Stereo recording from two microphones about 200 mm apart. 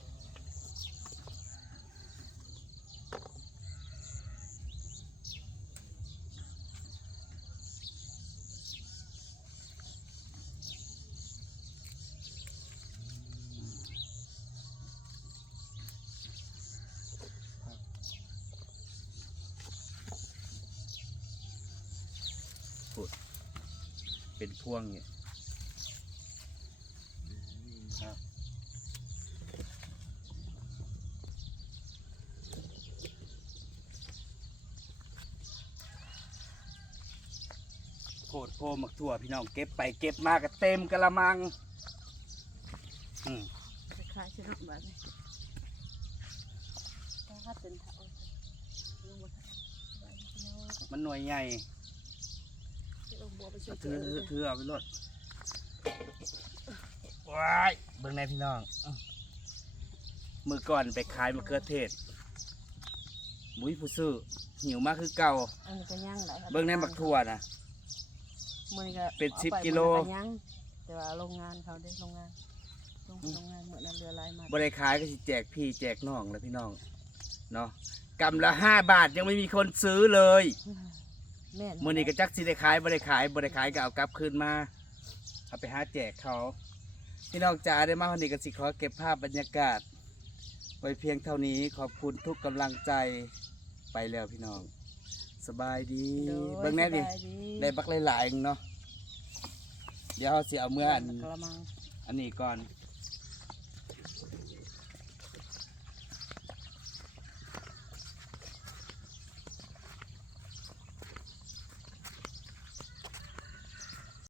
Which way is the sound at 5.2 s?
50° left (ahead or behind).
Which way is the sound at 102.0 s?
30° left (ahead or behind).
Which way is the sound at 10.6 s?
50° left (ahead or behind).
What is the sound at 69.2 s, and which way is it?
Speech, 5° left (ahead or behind).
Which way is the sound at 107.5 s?
10° right (ahead or behind).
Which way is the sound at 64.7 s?
5° left (ahead or behind).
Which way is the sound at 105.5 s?
45° left (ahead or behind).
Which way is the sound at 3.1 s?
Centre (ahead or behind).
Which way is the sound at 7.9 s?
50° left (ahead or behind).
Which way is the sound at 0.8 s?
45° left (ahead or behind).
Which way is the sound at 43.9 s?
55° right (ahead or behind).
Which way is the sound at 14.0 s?
50° left (ahead or behind).